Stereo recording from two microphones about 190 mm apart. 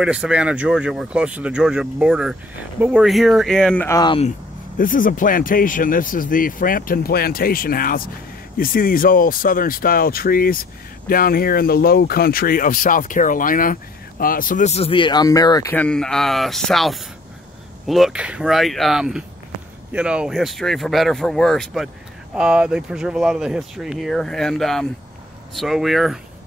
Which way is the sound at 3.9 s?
20° left (ahead or behind).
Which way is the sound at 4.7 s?
45° left (ahead or behind).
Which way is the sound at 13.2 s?
45° left (ahead or behind).